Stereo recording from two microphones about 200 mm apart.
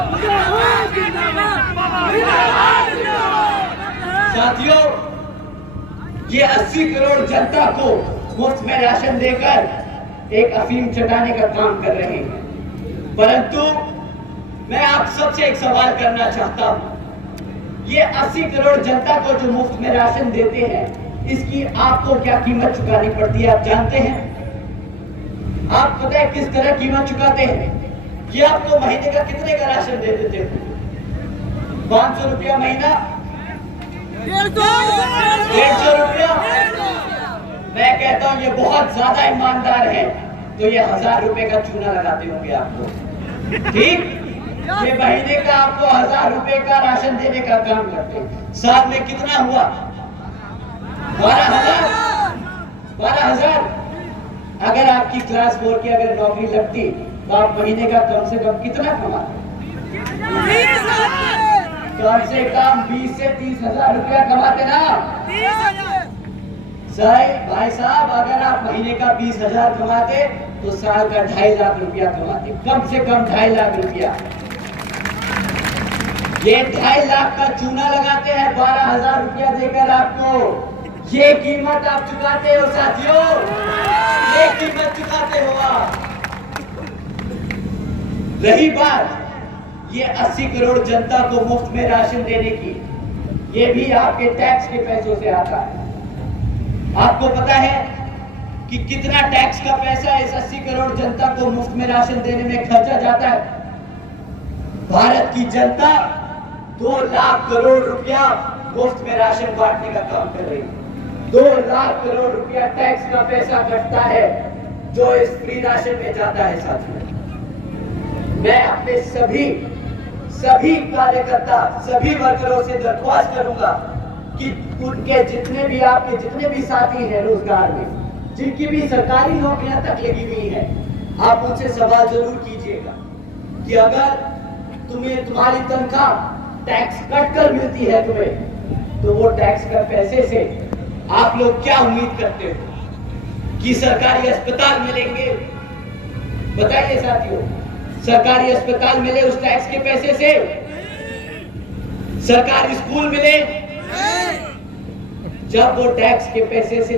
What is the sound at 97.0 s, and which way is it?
A woman's voice, 55° left (ahead or behind).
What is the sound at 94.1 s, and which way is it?
A woman's voice, 55° left (ahead or behind).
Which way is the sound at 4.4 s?
55° left (ahead or behind).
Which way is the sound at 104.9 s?
60° left (ahead or behind).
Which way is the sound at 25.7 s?
55° left (ahead or behind).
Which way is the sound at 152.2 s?
45° left (ahead or behind).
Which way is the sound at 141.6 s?
55° left (ahead or behind).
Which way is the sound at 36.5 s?
20° left (ahead or behind).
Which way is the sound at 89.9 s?
55° left (ahead or behind).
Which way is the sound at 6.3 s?
55° left (ahead or behind).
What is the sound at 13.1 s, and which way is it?
A woman's voice, 50° left (ahead or behind).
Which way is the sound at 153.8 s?
15° left (ahead or behind).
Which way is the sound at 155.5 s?
45° left (ahead or behind).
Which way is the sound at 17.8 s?
55° left (ahead or behind).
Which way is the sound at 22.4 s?
50° left (ahead or behind).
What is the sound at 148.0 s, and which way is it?
A woman's voice, 45° left (ahead or behind).